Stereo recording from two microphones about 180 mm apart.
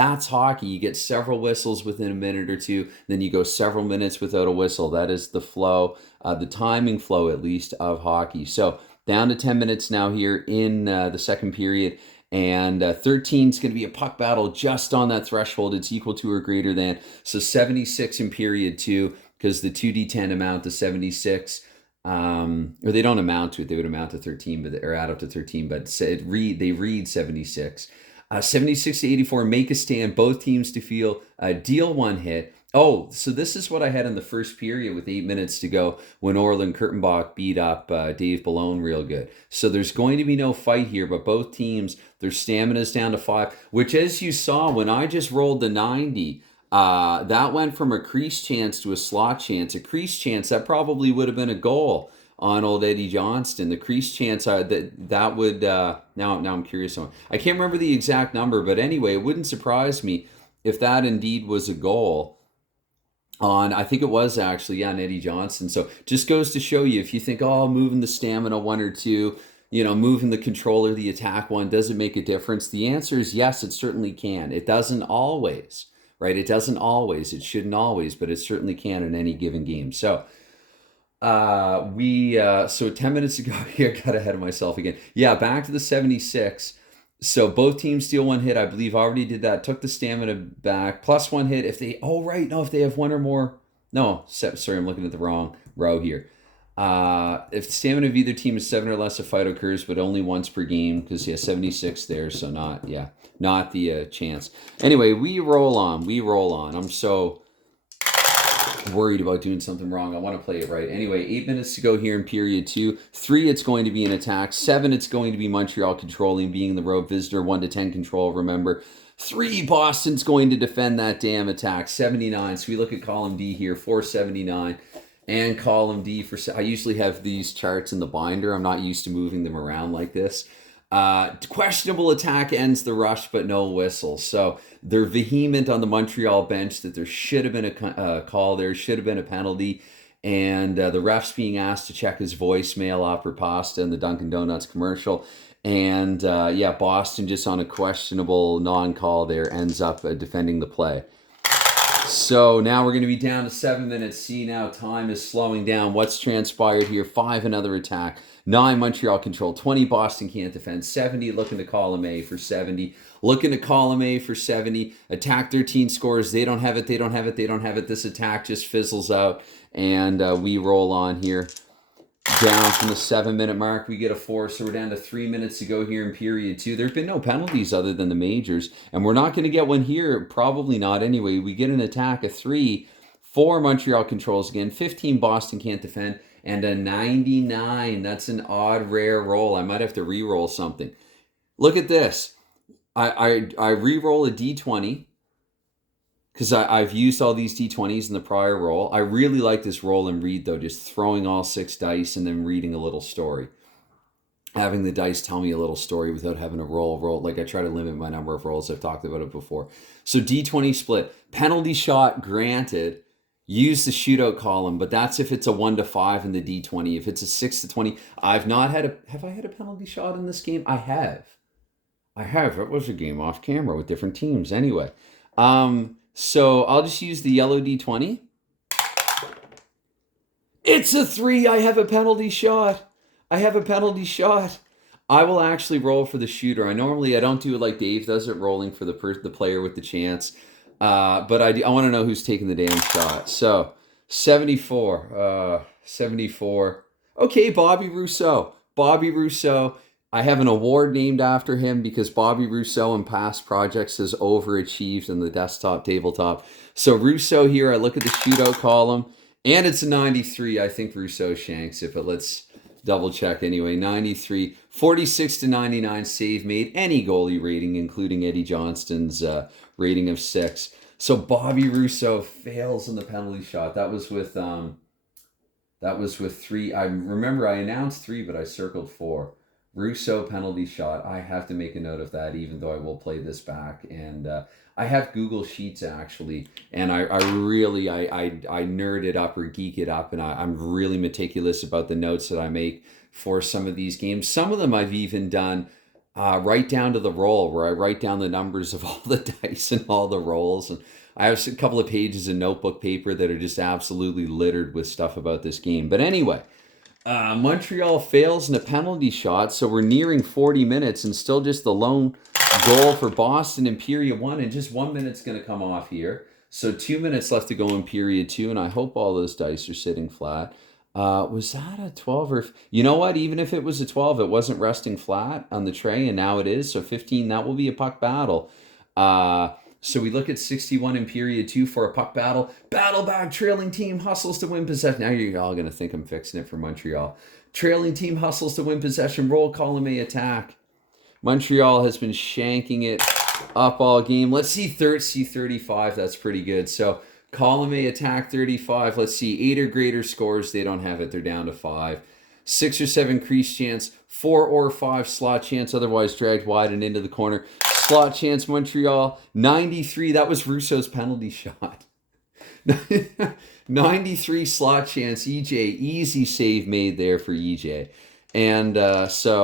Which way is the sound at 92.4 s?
45° right (ahead or behind).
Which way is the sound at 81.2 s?
55° right (ahead or behind).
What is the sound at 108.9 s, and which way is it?
Speech, 30° right (ahead or behind).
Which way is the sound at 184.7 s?
30° right (ahead or behind).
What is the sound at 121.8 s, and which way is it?
Speech, 50° right (ahead or behind).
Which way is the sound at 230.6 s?
30° right (ahead or behind).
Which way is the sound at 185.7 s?
45° right (ahead or behind).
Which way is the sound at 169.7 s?
25° right (ahead or behind).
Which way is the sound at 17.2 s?
50° right (ahead or behind).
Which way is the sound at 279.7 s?
65° right (ahead or behind).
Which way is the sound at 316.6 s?
60° right (ahead or behind).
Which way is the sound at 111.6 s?
60° right (ahead or behind).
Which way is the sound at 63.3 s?
30° right (ahead or behind).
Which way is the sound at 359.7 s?
45° right (ahead or behind).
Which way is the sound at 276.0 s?
60° right (ahead or behind).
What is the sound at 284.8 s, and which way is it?
Speech, 60° right (ahead or behind).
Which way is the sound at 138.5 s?
45° right (ahead or behind).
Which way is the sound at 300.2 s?
40° right (ahead or behind).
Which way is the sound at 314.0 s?
50° right (ahead or behind).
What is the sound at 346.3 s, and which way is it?
Speech, 50° right (ahead or behind).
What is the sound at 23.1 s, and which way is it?
Speech, 35° right (ahead or behind).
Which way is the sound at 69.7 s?
45° right (ahead or behind).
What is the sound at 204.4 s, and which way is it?
Speech, 40° right (ahead or behind).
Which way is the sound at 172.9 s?
25° right (ahead or behind).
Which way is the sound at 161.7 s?
60° right (ahead or behind).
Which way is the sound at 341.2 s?
30° right (ahead or behind).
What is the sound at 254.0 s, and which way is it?
Speech, 25° right (ahead or behind).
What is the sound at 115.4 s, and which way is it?
Speech, 25° right (ahead or behind).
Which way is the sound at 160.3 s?
50° right (ahead or behind).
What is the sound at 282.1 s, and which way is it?
Speech, 65° right (ahead or behind).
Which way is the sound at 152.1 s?
25° right (ahead or behind).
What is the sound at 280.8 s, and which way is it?
Speech, 75° right (ahead or behind).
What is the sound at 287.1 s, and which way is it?
Speech, 30° right (ahead or behind).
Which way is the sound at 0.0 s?
35° right (ahead or behind).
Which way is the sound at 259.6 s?
45° right (ahead or behind).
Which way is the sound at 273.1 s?
60° right (ahead or behind).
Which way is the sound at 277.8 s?
60° right (ahead or behind).